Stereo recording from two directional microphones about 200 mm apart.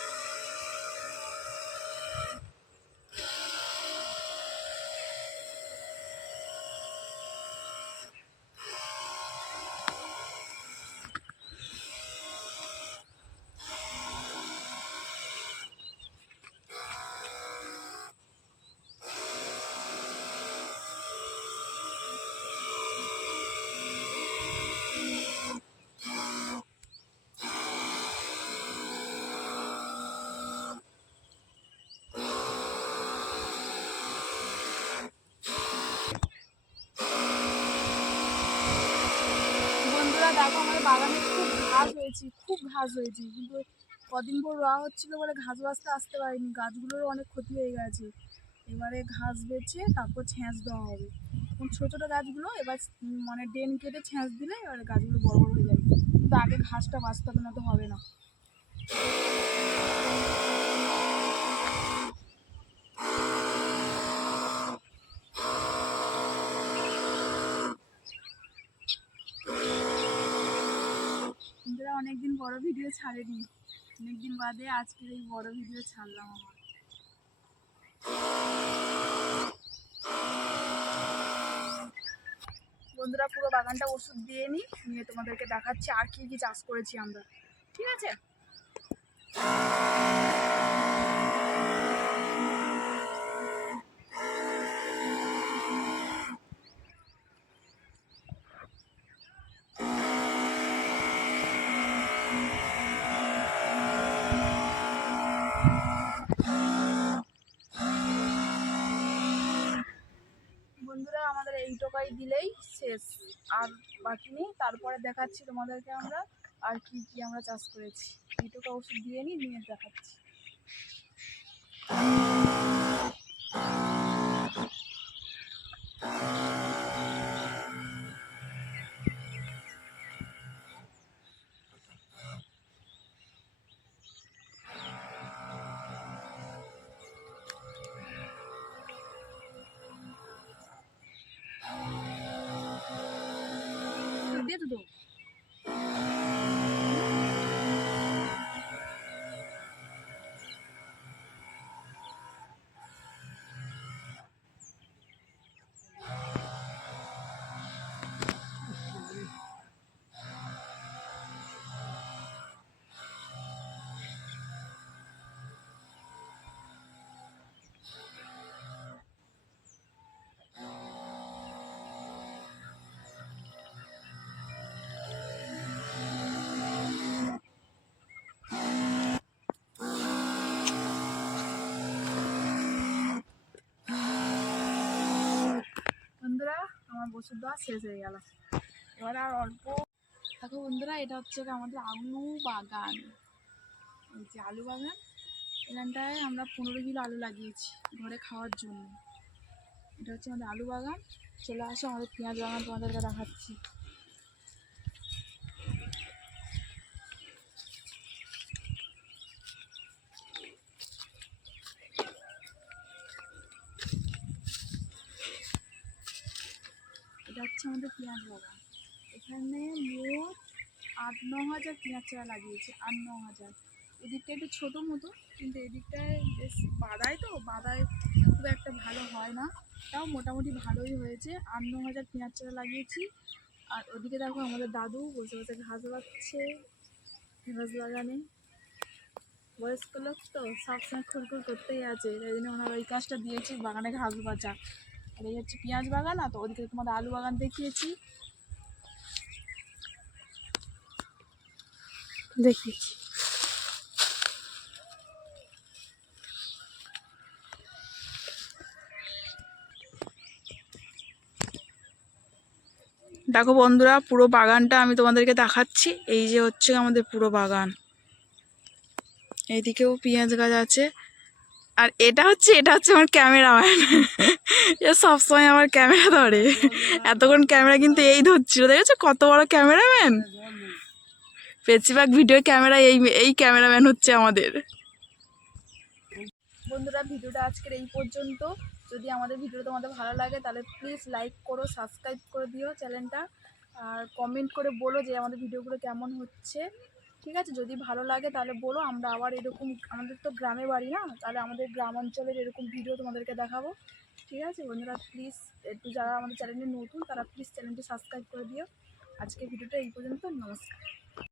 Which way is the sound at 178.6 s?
30° right (ahead or behind).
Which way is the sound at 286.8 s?
20° right (ahead or behind).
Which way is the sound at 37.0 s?
5° right (ahead or behind).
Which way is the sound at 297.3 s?
30° right (ahead or behind).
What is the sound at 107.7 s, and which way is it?
Music, 30° right (ahead or behind).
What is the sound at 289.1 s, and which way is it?
Speech, 20° right (ahead or behind).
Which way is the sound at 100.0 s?
25° right (ahead or behind).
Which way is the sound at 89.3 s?
Centre (ahead or behind).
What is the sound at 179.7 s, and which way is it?
Steam whistle, centre (ahead or behind).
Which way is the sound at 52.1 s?
Centre (ahead or behind).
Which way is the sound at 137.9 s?
5° right (ahead or behind).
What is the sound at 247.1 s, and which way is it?
Speech, 5° right (ahead or behind).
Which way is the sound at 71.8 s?
10° left (ahead or behind).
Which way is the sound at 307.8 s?
15° right (ahead or behind).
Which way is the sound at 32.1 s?
5° left (ahead or behind).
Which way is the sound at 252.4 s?
10° right (ahead or behind).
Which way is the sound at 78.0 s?
10° left (ahead or behind).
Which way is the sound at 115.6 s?
15° right (ahead or behind).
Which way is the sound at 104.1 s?
20° right (ahead or behind).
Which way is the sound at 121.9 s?
15° right (ahead or behind).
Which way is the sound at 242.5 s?
35° left (ahead or behind).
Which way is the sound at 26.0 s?
10° right (ahead or behind).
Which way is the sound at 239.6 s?
50° left (ahead or behind).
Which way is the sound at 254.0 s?
10° left (ahead or behind).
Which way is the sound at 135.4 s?
10° right (ahead or behind).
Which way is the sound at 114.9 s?
35° right (ahead or behind).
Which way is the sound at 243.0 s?
15° left (ahead or behind).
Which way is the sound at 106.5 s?
25° right (ahead or behind).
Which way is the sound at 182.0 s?
30° right (ahead or behind).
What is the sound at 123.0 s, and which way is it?
Music, 10° right (ahead or behind).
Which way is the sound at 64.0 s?
15° left (ahead or behind).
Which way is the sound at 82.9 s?
15° right (ahead or behind).